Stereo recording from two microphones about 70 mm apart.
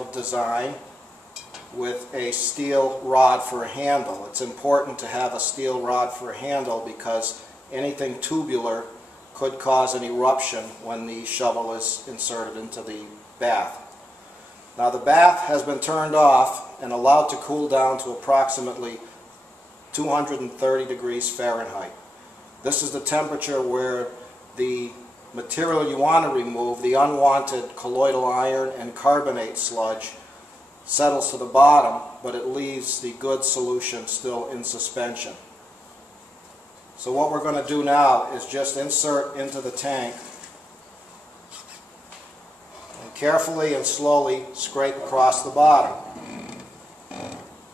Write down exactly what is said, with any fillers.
design with a steel rod for a handle. It's important to have a steel rod for a handle because anything tubular could cause an eruption when the shovel is inserted into the bath. Now the bath has been turned off and allowed to cool down to approximately two hundred thirty degrees Fahrenheit. This is the temperature where the material you want to remove, the unwanted colloidal iron and carbonate sludge, settles to the bottom, but it leaves the good solution still in suspension. So what we're going to do now is just insert into the tank and carefully and slowly scrape across the bottom.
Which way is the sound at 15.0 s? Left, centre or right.
Right.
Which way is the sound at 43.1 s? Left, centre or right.
Centre.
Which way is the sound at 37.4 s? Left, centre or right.
Centre.